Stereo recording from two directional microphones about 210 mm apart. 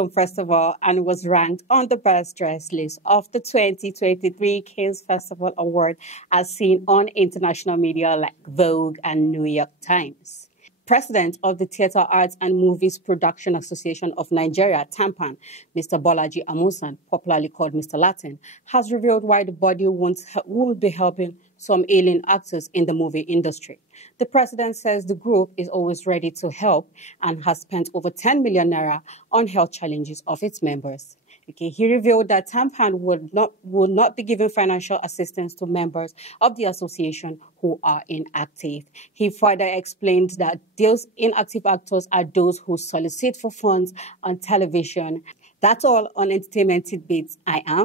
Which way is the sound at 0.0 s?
30° left (ahead or behind).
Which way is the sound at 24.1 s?
30° left (ahead or behind).